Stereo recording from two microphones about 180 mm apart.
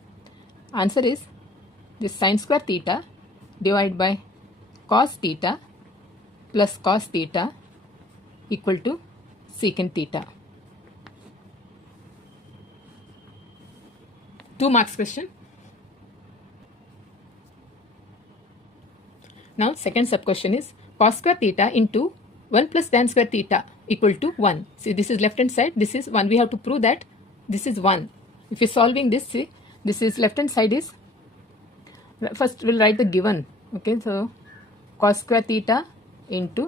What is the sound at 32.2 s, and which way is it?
A woman's voice, 20° left (ahead or behind).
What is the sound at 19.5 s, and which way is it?
A woman's voice, 35° left (ahead or behind).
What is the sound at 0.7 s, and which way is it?
A woman's voice, 25° left (ahead or behind).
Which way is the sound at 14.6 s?
40° left (ahead or behind).